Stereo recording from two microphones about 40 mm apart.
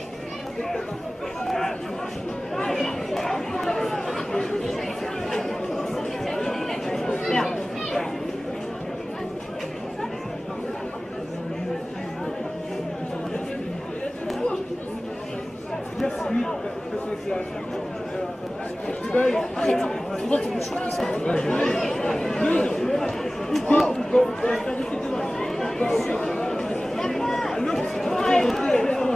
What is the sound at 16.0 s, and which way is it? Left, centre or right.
Speech, centre.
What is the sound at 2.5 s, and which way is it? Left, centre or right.
Chatter, centre.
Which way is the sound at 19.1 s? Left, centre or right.
Left.